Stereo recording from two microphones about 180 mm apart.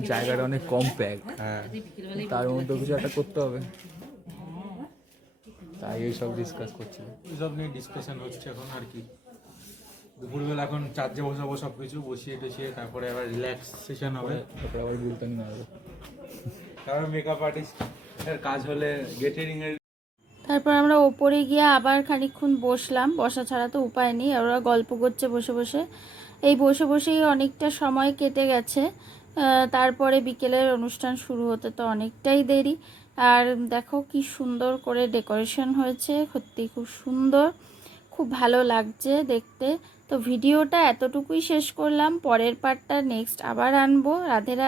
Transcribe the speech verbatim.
জায়গাটা অনেক কম্প্যাক্ট, হ্যাঁ তার মধ্যে কিছু একটা করতে হবে, তাই এইসব ডিসকাস করছি, এইসব নিয়ে ডিসকাশন হচ্ছে এখন আর কি। দুপুরবেলা এখন চার্জে বসাবো সব কিছু, বসিয়ে টসিয়ে তারপরে আবার রিল্যাক্স সেশন হবে, তারপরে আবার বলতে নিয়ে হবে। তারপর মেকআপ আর্টিস্টের কাজ হলে গেটারিং এর। তারপর আমরা ওপরে গিয়ে আবার খানিকক্ষণ বসলাম, বসা ছাড়া তো উপায় নেই, ওরা গল্প করছে বসে বসে, এই বসে বসেই অনেকটা সময় কেটে গেছে। তারপরে বিকেলের অনুষ্ঠান শুরু হতে তো অনেকটাই দেরি। আর দেখো কি সুন্দর করে ডেকোরেশন হয়েছে, সত্যি খুব সুন্দর, খুব ভালো লাগছে দেখতে। তো ভিডিওটা এতটুকুই শেষ করলাম, পরের পার্টটা নেক্সট আবার আনবো। রাধে রাধে।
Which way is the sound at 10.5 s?
5° left (ahead or behind).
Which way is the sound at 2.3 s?
20° right (ahead or behind).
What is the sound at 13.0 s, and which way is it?
A man's voice, 5° left (ahead or behind).